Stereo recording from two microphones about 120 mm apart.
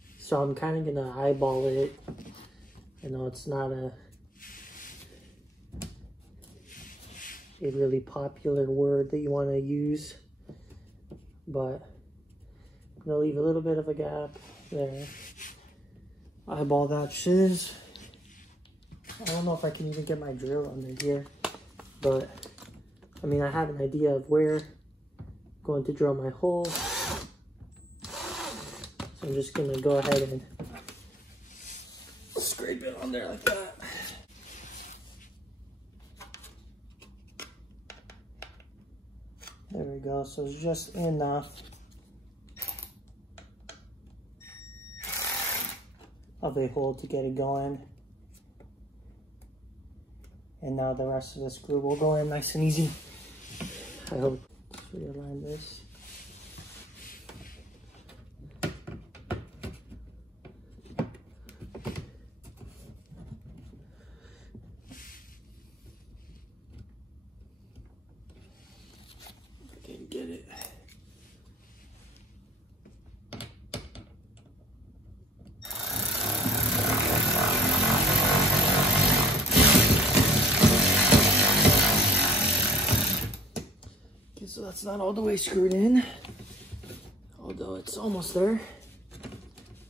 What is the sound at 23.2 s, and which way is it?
Speech, 15° left (ahead or behind).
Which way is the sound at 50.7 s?
35° left (ahead or behind).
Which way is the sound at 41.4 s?
50° left (ahead or behind).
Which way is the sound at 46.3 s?
25° left (ahead or behind).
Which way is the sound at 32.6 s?
25° left (ahead or behind).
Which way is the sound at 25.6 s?
10° left (ahead or behind).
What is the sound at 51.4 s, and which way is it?
Speech, 50° left (ahead or behind).